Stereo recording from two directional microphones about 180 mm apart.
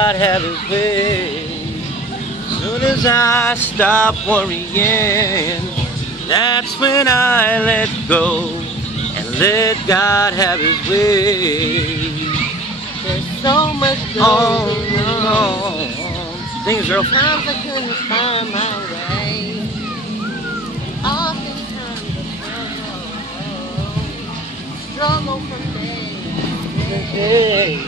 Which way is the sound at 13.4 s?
25° left (ahead or behind).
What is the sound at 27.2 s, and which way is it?
Speech, 20° right (ahead or behind).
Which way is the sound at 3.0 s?
20° left (ahead or behind).